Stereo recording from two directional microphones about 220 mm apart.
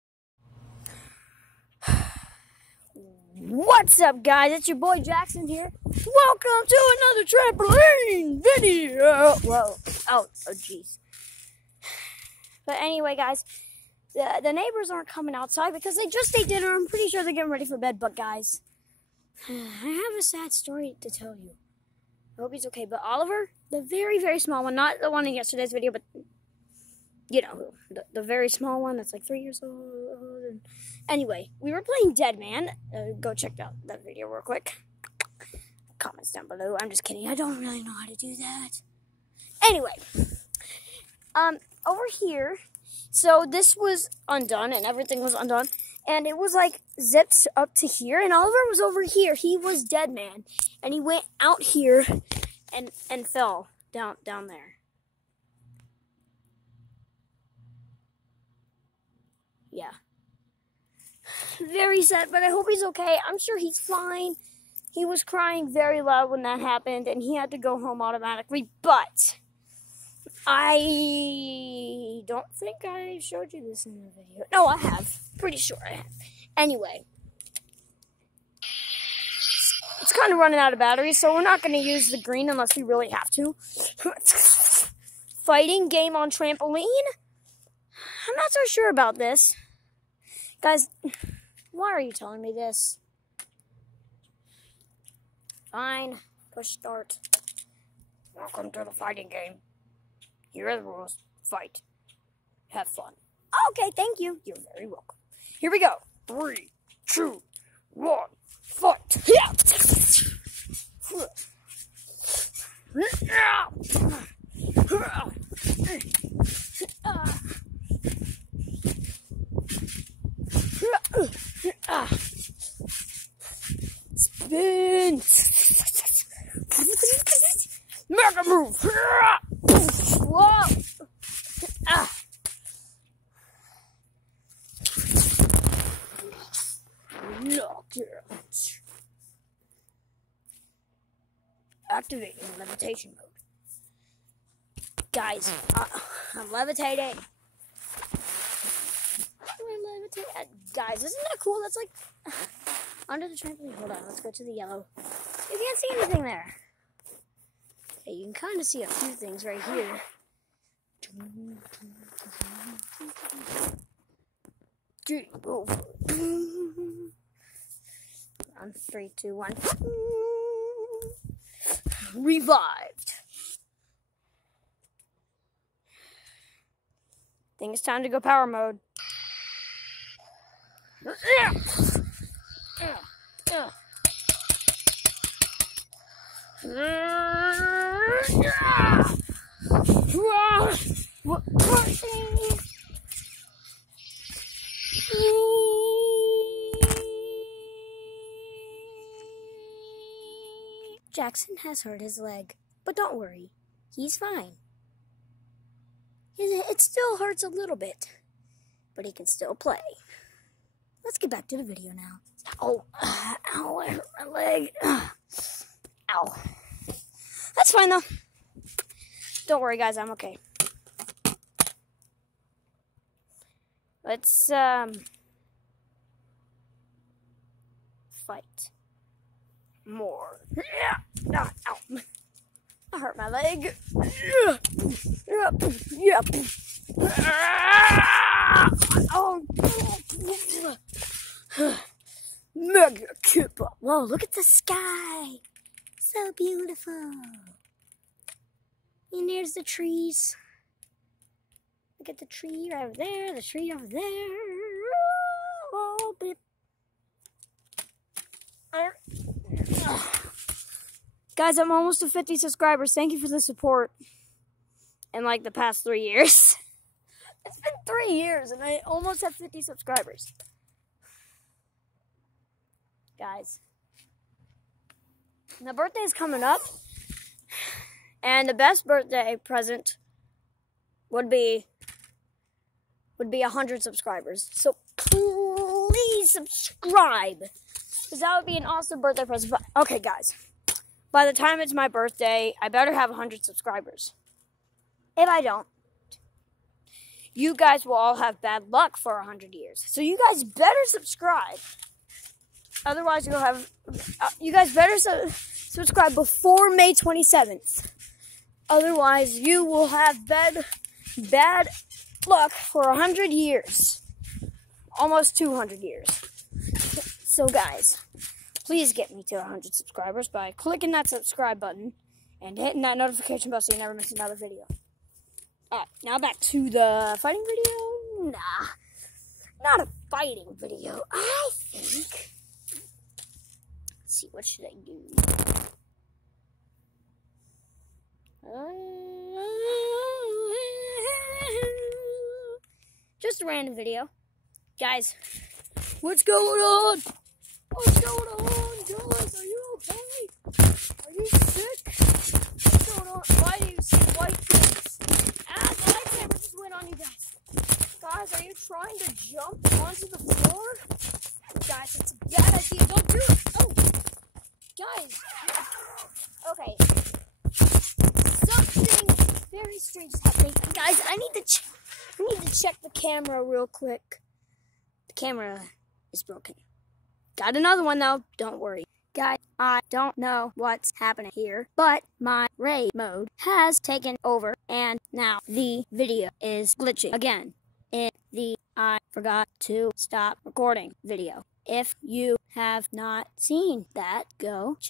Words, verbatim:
What's up, guys? It's your boy Jackson here. Welcome to another trampoline video. Whoa. Oh, oh, jeez. But anyway, guys, the, the neighbors aren't coming outside because they just ate dinner. I'm pretty sure they're getting ready for bed. But, guys, I have a sad story to tell you. I hope he's okay. But Oliver, the very, very small one, not the one in yesterday's video, but you know, the, the very small one that's like three years old. And anyway, we were playing Dead Man. Uh, go check out that video real quick. Comments down below. I'm just kidding. I don't really know how to do that. Anyway, um, over here, so this was undone and everything was undone. And it was like zipped up to here. And Oliver was over here. He was Dead Man. And he went out here and, and fell down, down there. Yeah. Very sad, but I hope he's okay. I'm sure he's fine. He was crying very loud when that happened, and he had to go home automatically, but I don't think I showed you this in the video. No, I have. Pretty sure I have. Anyway. It's kind of running out of batteries, so we're not going to use the green unless we really have to. Fighting game on trampoline? I'm not so sure about this. Guys, why are you telling me this? Fine. Push start. Welcome to the fighting game. Here are the rules. Fight. Have fun. Okay, thank you. You're very welcome. Here we go. Three, two, one, fight. Spin. Mega move. Whoa. Ah. Knockout. Activating levitation mode. Guys, uh, I'm levitating. Uh, guys, isn't that cool? That's like uh, under the trampoline. Hold on, let's go to the yellow. You can't see anything there. Okay, you can kind of see a few things right here. On three, two, one. Revived. I think it's time to go power mode. Yeah. Yeah. Yeah. Jackson has hurt his leg, but don't worry, he's fine. It still hurts a little bit, but he can still play. let's get back to the video now. Oh, uh, ow, my leg. Uh, ow. That's fine though. Don't worry, guys, I'm okay. Let's um fight more. Yeah. Ah, ow. I hurt my leg. Yeah. Yeah. Oh. Mega Koopa. Whoa, look at the sky. So beautiful. And there's the trees. Look at the tree right over there, the tree over there. Oh, beep. Guys, I'm almost to fifty subscribers. Thank you for the support in like the past three years. It's been three years and I almost have fifty subscribers. Guys, the birthday's coming up, and the best birthday present would be would be a hundred subscribers. So please subscribe, because that would be an awesome birthday present. But okay, guys, by the time it's my birthday, I better have a hundred subscribers. If I don't, you guys will all have bad luck for a hundred years. So you guys better subscribe. Otherwise, you'll have. Uh, you guys better su subscribe before May twenty-seventh. Otherwise, you will have bad, bad luck for a hundred years, almost two hundred years. So, guys, please get me to a hundred subscribers by clicking that subscribe button and hitting that notification bell so you never miss another video. Alright, now back to the fighting video. Nah, not a fighting video. I think. Let's see, what should I do? Uh, just a random video. Guys, what's going on? What's going on, guys? Are you okay? Are you sick? What's going on? Why do you see white things? Ah, the lightsaber just went on you guys. Guys, are you trying to jump onto the floor? Guys, it's a bad idea. Don't do it. Oh, guys. Okay. Something very strange is happening. Guys, I need to ch I need to check the camera real quick. The camera is broken. Got another one though. Don't worry. Guys, I don't know what's happening here, but my raid mode has taken over and now the video is glitching again in the I forgot to stop recording video. If you have not seen that, go check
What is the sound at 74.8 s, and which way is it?
Speech, 15° right (ahead or behind).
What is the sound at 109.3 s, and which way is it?
Speech, 25° right (ahead or behind).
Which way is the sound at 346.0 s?
10° right (ahead or behind).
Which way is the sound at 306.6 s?
25° left (ahead or behind).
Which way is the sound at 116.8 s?
20° left (ahead or behind).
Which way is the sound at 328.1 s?
10° right (ahead or behind).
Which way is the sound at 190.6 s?
10° right (ahead or behind).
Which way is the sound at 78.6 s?
30° left (ahead or behind).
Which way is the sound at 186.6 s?
5° right (ahead or behind).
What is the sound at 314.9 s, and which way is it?
Speech, 5° right (ahead or behind).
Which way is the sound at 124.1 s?
10° right (ahead or behind).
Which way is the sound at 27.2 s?
5° left (ahead or behind).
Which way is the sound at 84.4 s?
15° left (ahead or behind).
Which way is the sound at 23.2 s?
5° left (ahead or behind).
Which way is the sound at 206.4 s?
20° left (ahead or behind).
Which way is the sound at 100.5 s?
5° right (ahead or behind).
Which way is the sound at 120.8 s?
5° right (ahead or behind).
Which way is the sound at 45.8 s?
10° left (ahead or behind).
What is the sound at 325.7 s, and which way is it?
Speech, 25° right (ahead or behind).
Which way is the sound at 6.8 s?
30° left (ahead or behind).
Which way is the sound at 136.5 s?
Centre (ahead or behind).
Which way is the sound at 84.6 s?
Centre (ahead or behind).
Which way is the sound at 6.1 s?
5° left (ahead or behind).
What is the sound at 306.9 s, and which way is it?
Speech, 10° left (ahead or behind).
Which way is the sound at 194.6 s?
35° left (ahead or behind).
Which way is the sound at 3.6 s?
10° left (ahead or behind).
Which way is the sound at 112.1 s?
5° right (ahead or behind).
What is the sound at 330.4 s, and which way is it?
Speech, 5° right (ahead or behind).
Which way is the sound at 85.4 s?
5° left (ahead or behind).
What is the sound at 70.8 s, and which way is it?
Speech, 15° right (ahead or behind).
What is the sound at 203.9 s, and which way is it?
A woman's voice, 25° left (ahead or behind).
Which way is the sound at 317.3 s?
5° left (ahead or behind).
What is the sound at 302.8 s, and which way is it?
Speech, centre (ahead or behind).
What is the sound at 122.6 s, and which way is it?
Rub, centre (ahead or behind).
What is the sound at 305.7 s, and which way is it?
Speech, 10° left (ahead or behind).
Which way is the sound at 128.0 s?
5° right (ahead or behind).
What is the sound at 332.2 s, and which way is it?
Zipper, 5° right (ahead or behind).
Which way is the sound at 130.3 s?
25° left (ahead or behind).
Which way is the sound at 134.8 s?
25° left (ahead or behind).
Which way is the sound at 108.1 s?
5° right (ahead or behind).